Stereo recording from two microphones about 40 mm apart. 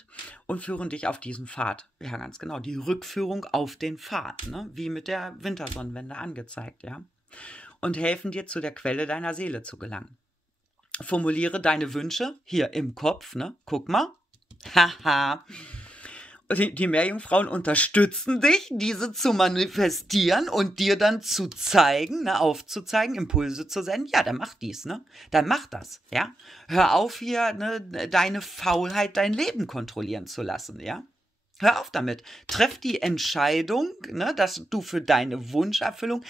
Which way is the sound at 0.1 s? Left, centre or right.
Left.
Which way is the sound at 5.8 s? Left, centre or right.
Left.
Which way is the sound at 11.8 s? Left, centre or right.
Centre.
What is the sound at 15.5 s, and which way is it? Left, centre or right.
Speech, left.